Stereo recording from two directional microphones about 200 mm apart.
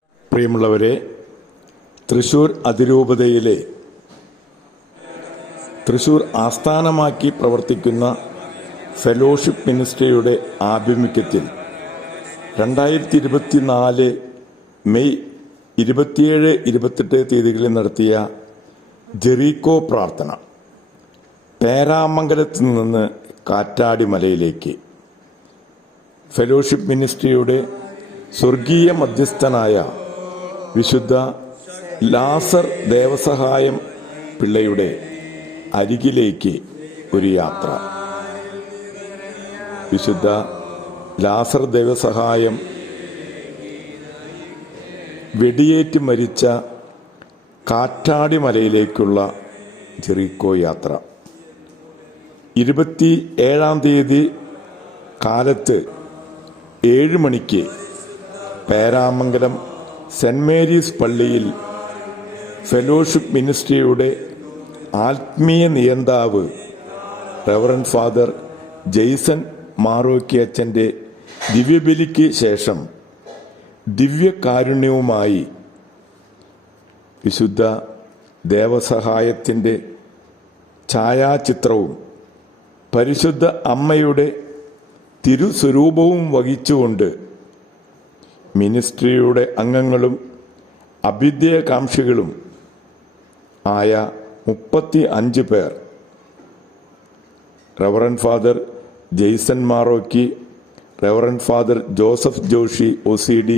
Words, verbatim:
പ്രിയമുള്ളവരെ, തൃശൂർ അതിരൂപതയിലെ തൃശൂർ ആസ്ഥാനമാക്കി പ്രവർത്തിക്കുന്ന ഫെലോഷിപ്പ് മിനിസ്ട്രിയുടെ ആഭിമുഖ്യത്തിൽ രണ്ടായിരത്തി ഇരുപത്തിനാല് മെയ് ഇരുപത്തിയേഴ് ഇരുപത്തെട്ട് തീയതികളിൽ നടത്തിയ ജെറീക്കോ പ്രാർത്ഥന പേരാമംഗലത്ത് നിന്ന് കാറ്റാടി മലയിലേക്ക് ഫെലോഷിപ്പ് മിനിസ്ട്രിയുടെ സ്വർഗീയ മധ്യസ്ഥനായ വിശുദ്ധ ലാസർ ദേവസഹായം പിള്ളയുടെ അരികിലേക്ക് ഒരു യാത്ര. വിശുദ്ധ ലാസർ ദേവസഹായം വെടിയേറ്റ് മരിച്ച കാറ്റാടി മലയിലേക്കുള്ള ജെറീക്കോ യാത്ര ഇരുപത്തി ഏഴാം തീയതി കാലത്ത് ഏഴ് മണിക്ക് പേരാമംഗലം സെന്റ് മേരീസ് പള്ളിയിൽ ഫെലോഷിപ്പ് മിനിസ്ട്രിയുടെ ആത്മീയ നിയന്താവ് റവറൻഡ് ഫാദർ ജെയ്സൺ മാറോക്കിയച്ചന്റെ ദിവ്യബലിക്ക് ശേഷം ദിവ്യകാരുണ്യവുമായി വിശുദ്ധ ദേവസഹായത്തിന്റെ ഛായാചിത്രവും പരിശുദ്ധ അമ്മയുടെ തിരുസ്വരൂപവും വഹിച്ചുകൊണ്ട് മിനിസ്ട്രിയുടെ അംഗങ്ങളും അഭ്യുദയകാംക്ഷികളും ആയ മുപ്പത്തി അഞ്ച് പേർ reverend father Jason Marokki, reverend father Joseph Joshi O C D,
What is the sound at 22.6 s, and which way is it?
A man's voice, 15° left (ahead or behind).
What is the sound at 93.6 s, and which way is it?
A man's voice, 30° left (ahead or behind).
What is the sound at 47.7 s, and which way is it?
A man's voice, 25° left (ahead or behind).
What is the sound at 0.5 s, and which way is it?
Speech, 30° left (ahead or behind).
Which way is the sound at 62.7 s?
30° left (ahead or behind).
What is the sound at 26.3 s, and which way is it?
A man's voice, 30° left (ahead or behind).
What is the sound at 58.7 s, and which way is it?
A man's voice, 25° left (ahead or behind).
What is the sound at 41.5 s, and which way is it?
A man's voice, 25° left (ahead or behind).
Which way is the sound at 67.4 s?
30° left (ahead or behind).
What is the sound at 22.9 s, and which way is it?
A man's voice, 25° left (ahead or behind).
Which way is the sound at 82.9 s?
30° left (ahead or behind).